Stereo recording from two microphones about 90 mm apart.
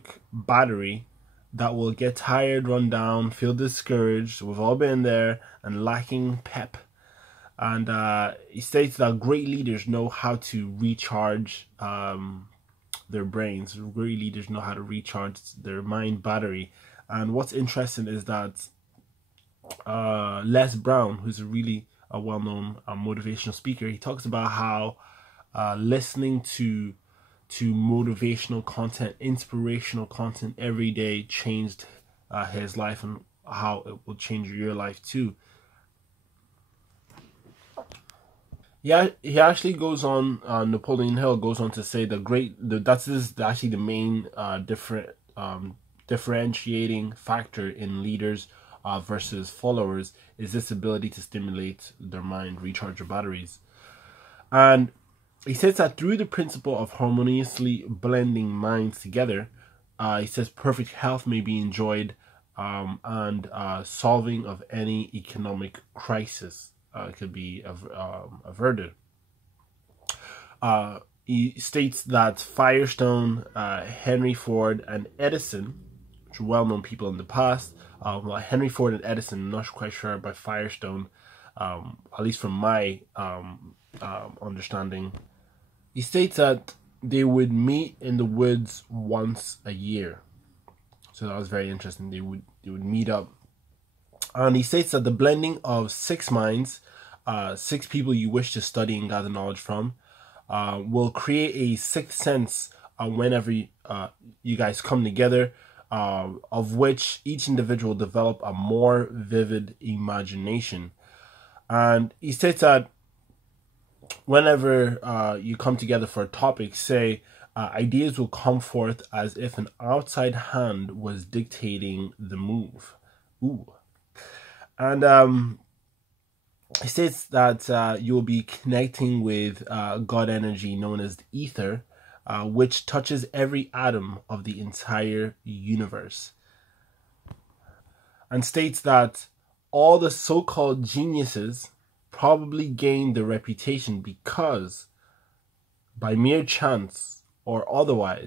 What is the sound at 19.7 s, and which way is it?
Speech, 25° right (ahead or behind).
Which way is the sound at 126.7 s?
30° right (ahead or behind).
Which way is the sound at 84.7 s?
20° right (ahead or behind).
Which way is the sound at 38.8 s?
20° right (ahead or behind).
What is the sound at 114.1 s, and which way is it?
Speech, 20° right (ahead or behind).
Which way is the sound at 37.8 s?
15° right (ahead or behind).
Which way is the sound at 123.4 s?
30° right (ahead or behind).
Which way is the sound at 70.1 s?
25° right (ahead or behind).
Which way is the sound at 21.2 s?
20° right (ahead or behind).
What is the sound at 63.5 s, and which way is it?
Speech, 20° right (ahead or behind).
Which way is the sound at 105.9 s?
20° right (ahead or behind).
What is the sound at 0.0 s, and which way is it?
Speech, 25° right (ahead or behind).